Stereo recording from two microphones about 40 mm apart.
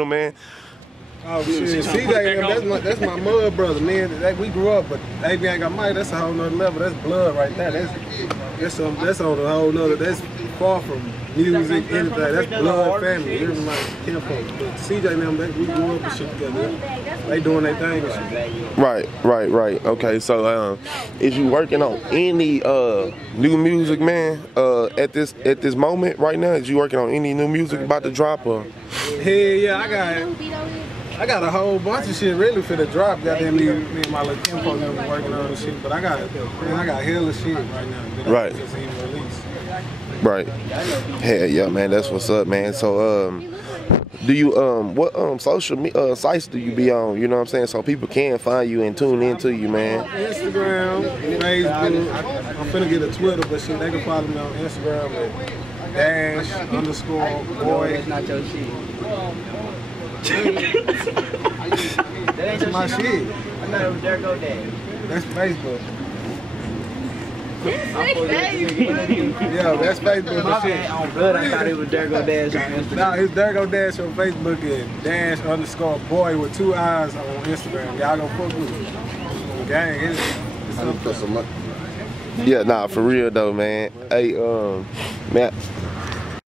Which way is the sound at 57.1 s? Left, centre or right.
Left.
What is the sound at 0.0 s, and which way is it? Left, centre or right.
Speech, centre.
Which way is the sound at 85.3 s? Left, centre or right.
Centre.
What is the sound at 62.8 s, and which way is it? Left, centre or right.
Speech, centre.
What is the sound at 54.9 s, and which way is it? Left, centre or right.
A man's voice, centre.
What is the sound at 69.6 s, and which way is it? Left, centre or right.
Speech, centre.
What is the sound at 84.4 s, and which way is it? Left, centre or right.
Speech, left.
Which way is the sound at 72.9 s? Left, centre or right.
Centre.